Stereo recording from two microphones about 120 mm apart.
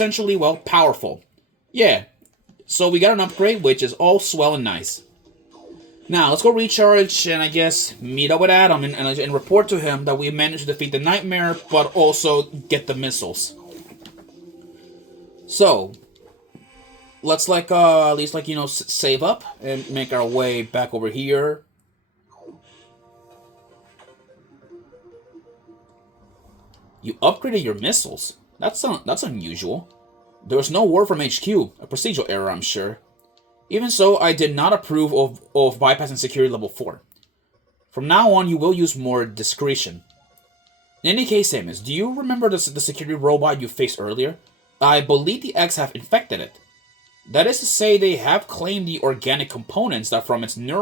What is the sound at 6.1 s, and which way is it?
Speech, 90° right.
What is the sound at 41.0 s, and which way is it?
Speech, 70° right (ahead or behind).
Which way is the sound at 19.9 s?
65° right (ahead or behind).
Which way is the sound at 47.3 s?
90° right.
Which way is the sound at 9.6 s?
90° right.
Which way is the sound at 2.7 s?
90° right.